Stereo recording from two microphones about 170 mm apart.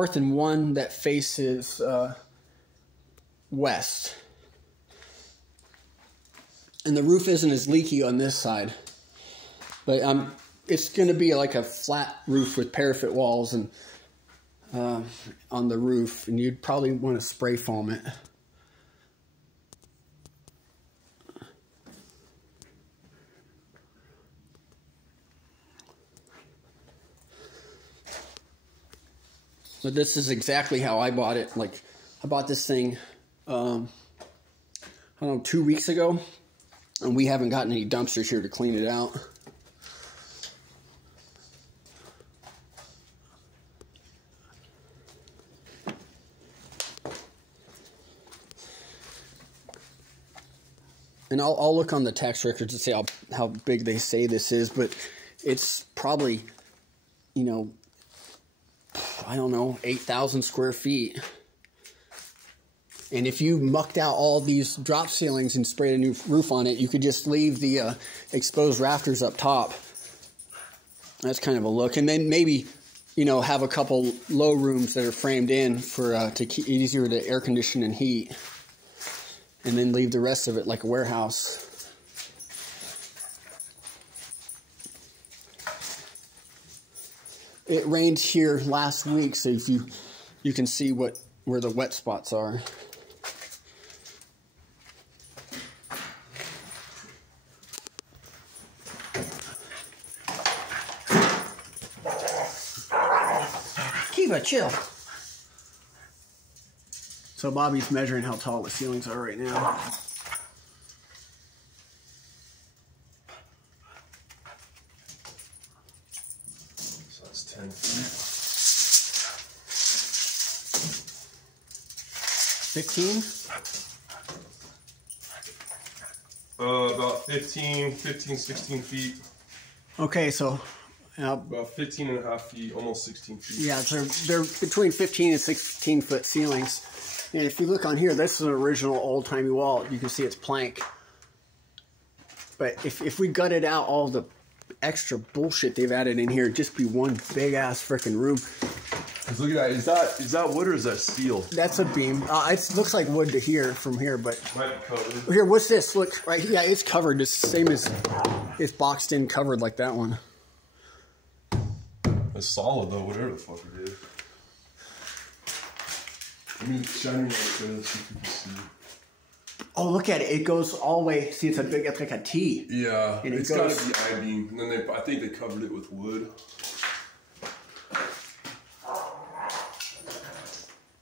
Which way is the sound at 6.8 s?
35° right (ahead or behind).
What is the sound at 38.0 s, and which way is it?
Speech, 15° right (ahead or behind).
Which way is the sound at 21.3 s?
5° right (ahead or behind).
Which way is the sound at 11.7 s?
20° right (ahead or behind).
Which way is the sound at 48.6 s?
10° right (ahead or behind).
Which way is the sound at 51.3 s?
20° right (ahead or behind).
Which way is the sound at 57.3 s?
30° right (ahead or behind).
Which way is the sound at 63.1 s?
5° right (ahead or behind).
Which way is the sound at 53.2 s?
20° right (ahead or behind).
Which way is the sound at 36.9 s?
Centre (ahead or behind).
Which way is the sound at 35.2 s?
15° right (ahead or behind).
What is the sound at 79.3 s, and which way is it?
Speech, 10° right (ahead or behind).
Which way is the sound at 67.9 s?
5° right (ahead or behind).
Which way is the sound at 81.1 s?
25° right (ahead or behind).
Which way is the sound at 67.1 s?
10° right (ahead or behind).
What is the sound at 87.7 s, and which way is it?
Speech, 20° right (ahead or behind).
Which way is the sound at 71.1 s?
Centre (ahead or behind).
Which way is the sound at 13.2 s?
25° right (ahead or behind).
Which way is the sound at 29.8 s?
10° right (ahead or behind).